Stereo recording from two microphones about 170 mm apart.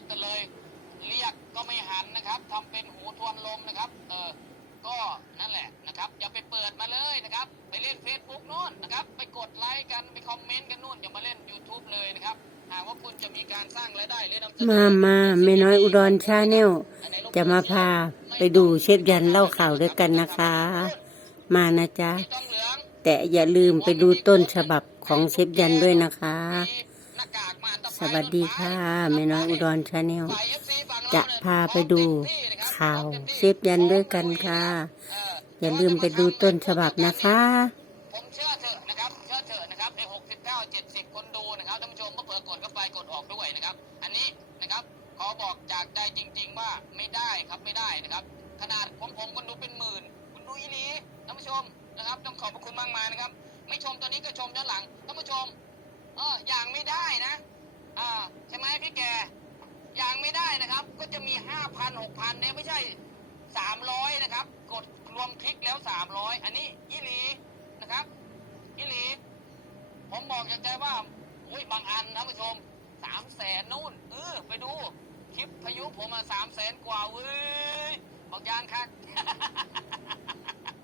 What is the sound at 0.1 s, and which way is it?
Vehicle, 15° right (ahead or behind).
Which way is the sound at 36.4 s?
20° left (ahead or behind).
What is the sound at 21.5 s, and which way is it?
Speech, 15° left (ahead or behind).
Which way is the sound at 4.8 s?
20° right (ahead or behind).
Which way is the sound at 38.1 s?
20° right (ahead or behind).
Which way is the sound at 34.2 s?
15° right (ahead or behind).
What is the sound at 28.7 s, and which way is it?
Speech, centre (ahead or behind).